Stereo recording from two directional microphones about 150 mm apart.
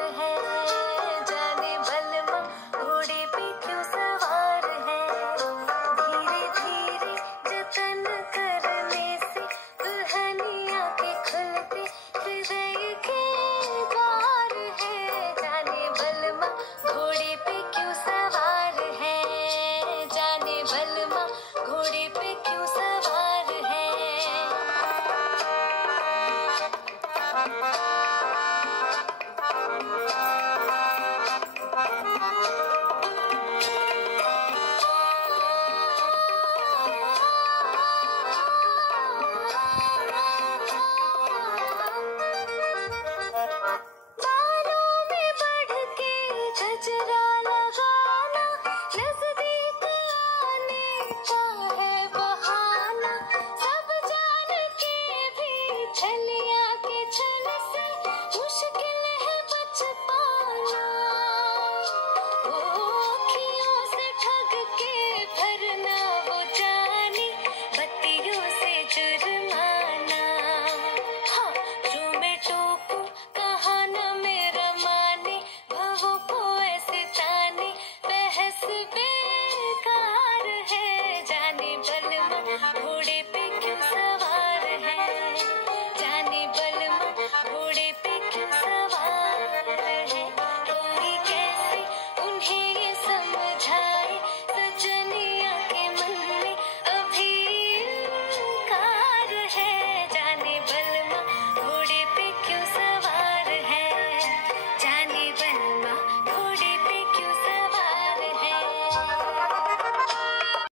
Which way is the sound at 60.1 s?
35° left (ahead or behind).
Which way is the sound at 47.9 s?
10° left (ahead or behind).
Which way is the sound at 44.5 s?
10° right (ahead or behind).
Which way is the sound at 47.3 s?
25° left (ahead or behind).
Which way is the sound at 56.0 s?
35° left (ahead or behind).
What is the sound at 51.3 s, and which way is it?
Music, 25° left (ahead or behind).